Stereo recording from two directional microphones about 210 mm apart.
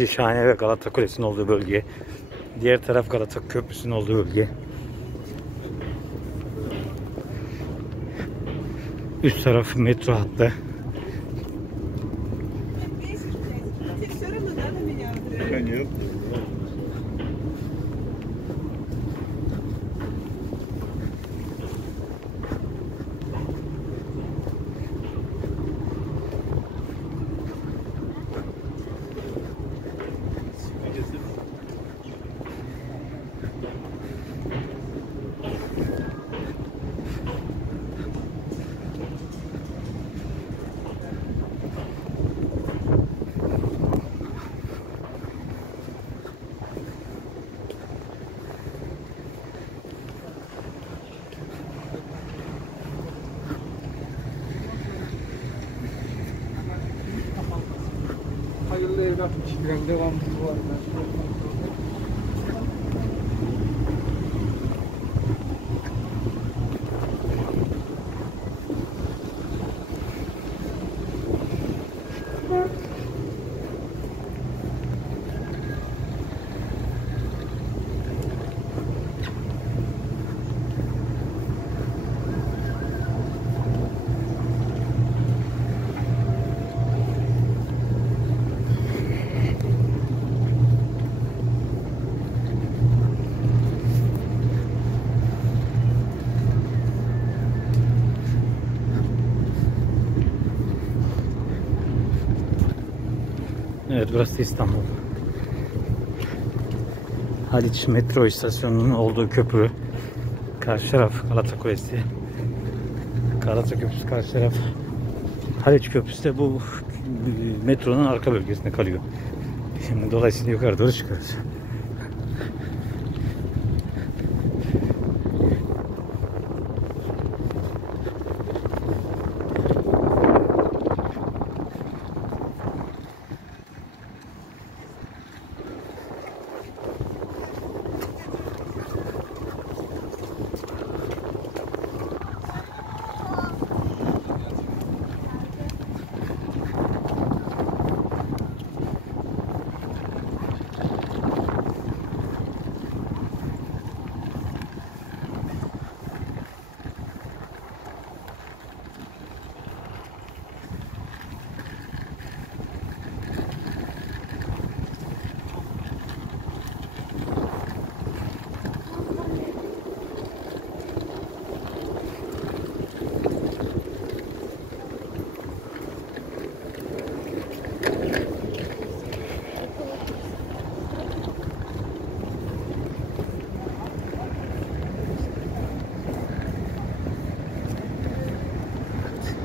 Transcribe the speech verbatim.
Şahane ve Galata Kulesi'nin olduğu bölge. Diğer taraf Galata Köprüsü'nün olduğu bölge. Üst taraf metro hattı. Hayırlı evlat için devamlı var. Evet, burası İstanbul. Haliç metro istasyonunun olduğu köprü. Karşı taraf Galata Kulesi. Galata Köprüsü karşı taraf. Haliç Köprüsü de bu metronun arka bölgesinde kalıyor. Şimdi dolayısıyla yukarı doğru çıkıyoruz.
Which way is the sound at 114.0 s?
15° left (ahead or behind).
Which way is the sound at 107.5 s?
20° left (ahead or behind).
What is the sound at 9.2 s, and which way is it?
Speech, 5° right (ahead or behind).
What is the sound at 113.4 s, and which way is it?
Speech, 5° right (ahead or behind).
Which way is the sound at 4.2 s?
20° left (ahead or behind).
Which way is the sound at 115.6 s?
10° left (ahead or behind).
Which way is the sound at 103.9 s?
Centre (ahead or behind).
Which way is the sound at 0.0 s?
10° left (ahead or behind).